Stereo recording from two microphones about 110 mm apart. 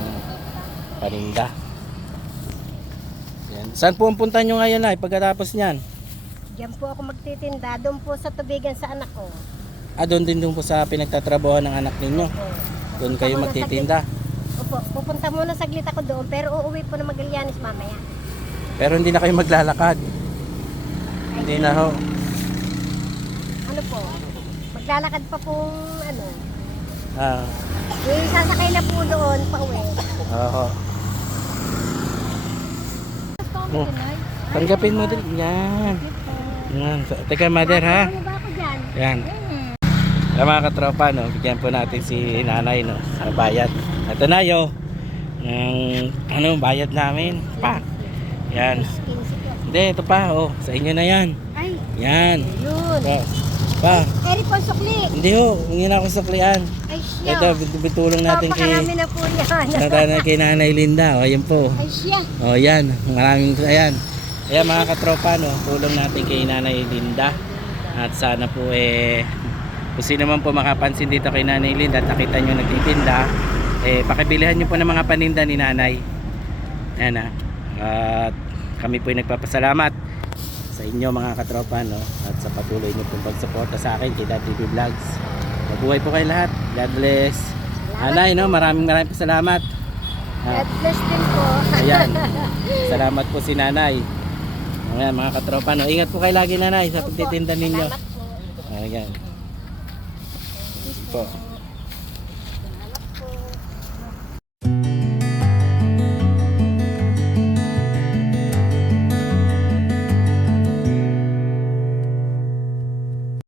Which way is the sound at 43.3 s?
65° right (ahead or behind).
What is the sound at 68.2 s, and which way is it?
Speech, 70° right (ahead or behind).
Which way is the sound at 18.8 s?
45° right (ahead or behind).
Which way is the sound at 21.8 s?
5° left (ahead or behind).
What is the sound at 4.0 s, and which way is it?
Speech, 90° right.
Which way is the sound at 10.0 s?
55° right (ahead or behind).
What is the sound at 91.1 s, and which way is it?
Vehicle, 15° left (ahead or behind).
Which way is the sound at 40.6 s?
25° right (ahead or behind).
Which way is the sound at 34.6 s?
35° right (ahead or behind).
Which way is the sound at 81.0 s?
30° right (ahead or behind).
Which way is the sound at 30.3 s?
30° right (ahead or behind).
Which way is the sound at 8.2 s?
Centre (ahead or behind).